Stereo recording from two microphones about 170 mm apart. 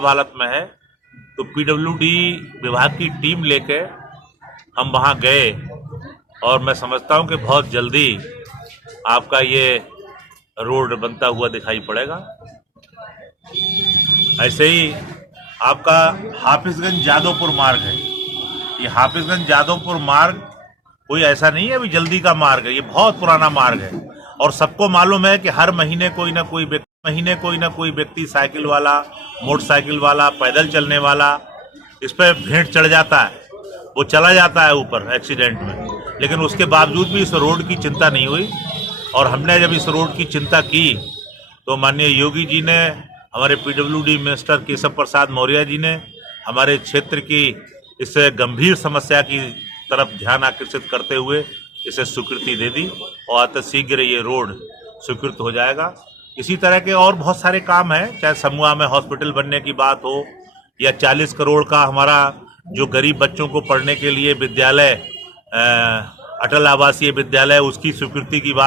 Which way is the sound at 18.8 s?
15° right (ahead or behind).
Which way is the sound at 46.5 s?
10° right (ahead or behind).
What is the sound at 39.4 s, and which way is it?
A man's voice, 10° right (ahead or behind).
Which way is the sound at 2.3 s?
10° right (ahead or behind).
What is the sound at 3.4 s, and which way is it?
A man's voice, 10° right (ahead or behind).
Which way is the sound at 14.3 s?
20° right (ahead or behind).